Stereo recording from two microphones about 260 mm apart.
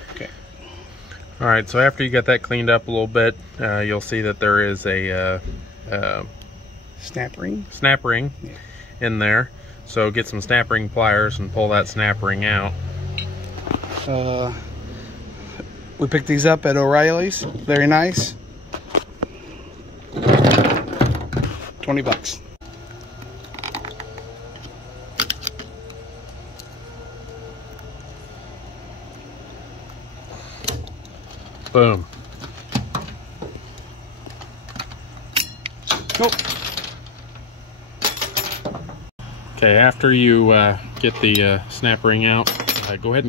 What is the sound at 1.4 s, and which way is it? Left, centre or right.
Speech, centre.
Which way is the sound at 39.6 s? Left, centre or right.
Left.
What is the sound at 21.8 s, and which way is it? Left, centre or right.
Speech, centre.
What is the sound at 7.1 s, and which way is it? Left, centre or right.
Speech, centre.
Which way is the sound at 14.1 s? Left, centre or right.
Centre.